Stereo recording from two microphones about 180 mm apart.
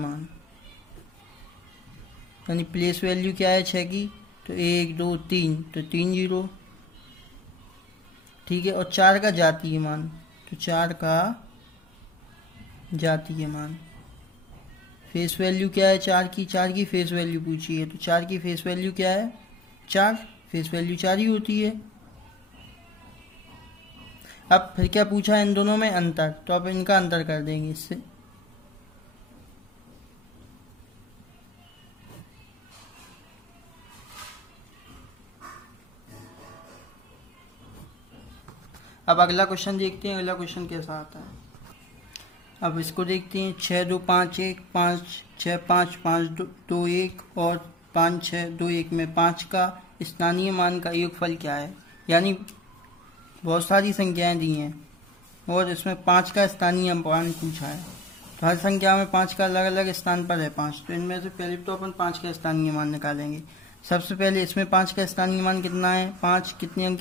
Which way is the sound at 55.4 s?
45° left (ahead or behind).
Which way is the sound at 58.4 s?
45° left (ahead or behind).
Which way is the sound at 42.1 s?
40° left (ahead or behind).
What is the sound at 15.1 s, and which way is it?
Speech, 60° left (ahead or behind).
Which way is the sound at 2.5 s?
60° left (ahead or behind).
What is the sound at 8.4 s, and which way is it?
Speech, 60° left (ahead or behind).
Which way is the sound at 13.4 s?
50° left (ahead or behind).